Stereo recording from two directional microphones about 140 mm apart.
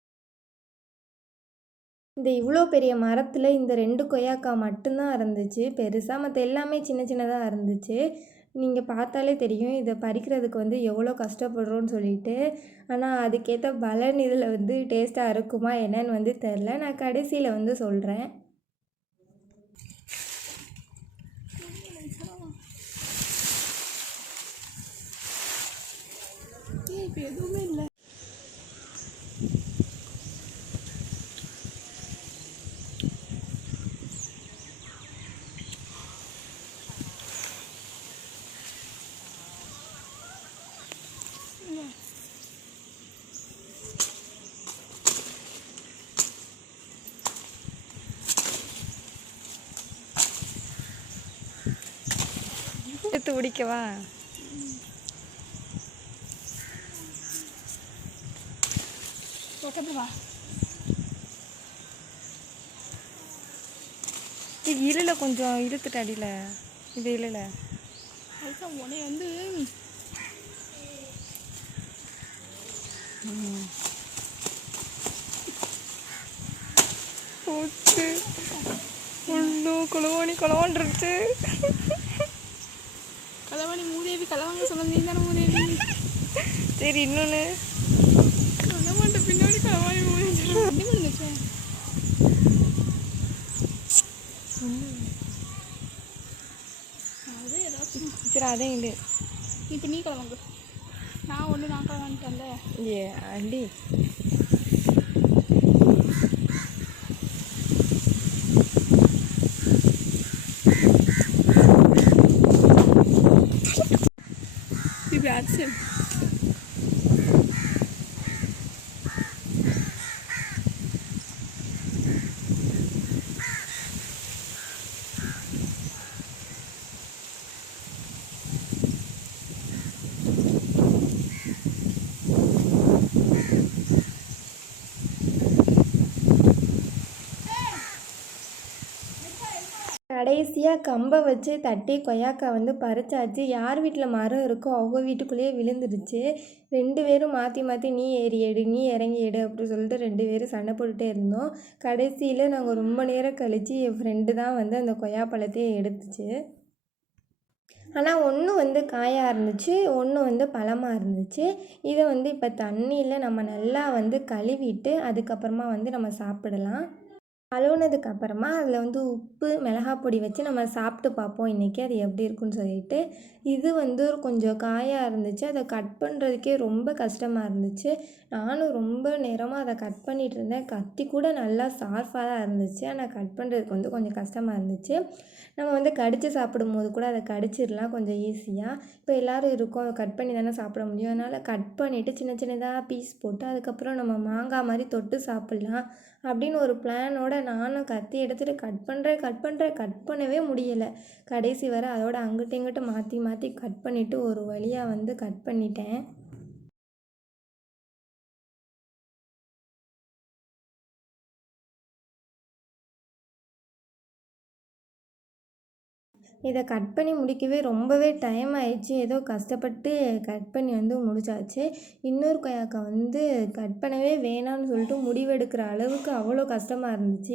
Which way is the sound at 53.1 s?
Centre (ahead or behind).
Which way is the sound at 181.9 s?
10° right (ahead or behind).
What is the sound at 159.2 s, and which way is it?
Speech, 10° right (ahead or behind).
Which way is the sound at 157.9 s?
5° right (ahead or behind).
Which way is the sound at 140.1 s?
10° right (ahead or behind).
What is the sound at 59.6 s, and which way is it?
Speech, 40° left (ahead or behind).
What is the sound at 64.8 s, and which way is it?
Speech, 15° left (ahead or behind).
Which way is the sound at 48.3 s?
45° left (ahead or behind).